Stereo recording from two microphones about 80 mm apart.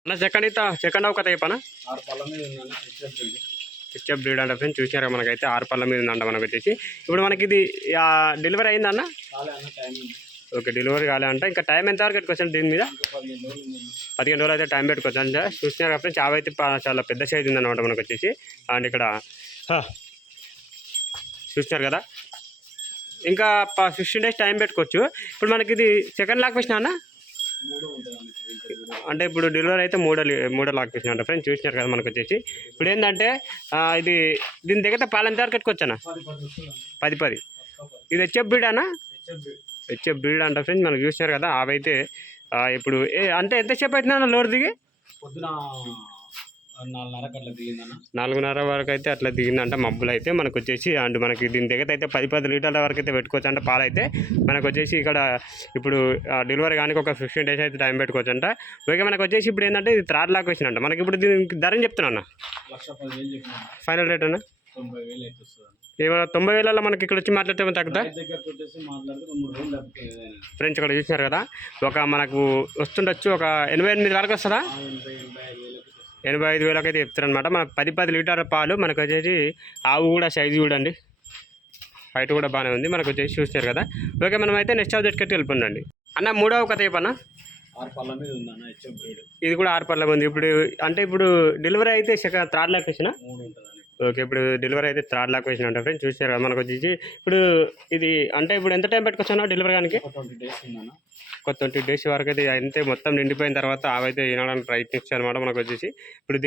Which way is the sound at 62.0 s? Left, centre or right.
Centre.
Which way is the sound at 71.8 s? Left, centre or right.
Left.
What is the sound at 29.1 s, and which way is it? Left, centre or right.
Speech, centre.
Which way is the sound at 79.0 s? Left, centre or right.
Left.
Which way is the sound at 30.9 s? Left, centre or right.
Left.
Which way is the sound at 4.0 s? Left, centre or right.
Left.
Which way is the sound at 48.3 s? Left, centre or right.
Centre.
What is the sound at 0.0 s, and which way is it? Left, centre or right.
Speech, centre.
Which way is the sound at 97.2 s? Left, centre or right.
Left.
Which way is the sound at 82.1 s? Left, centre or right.
Centre.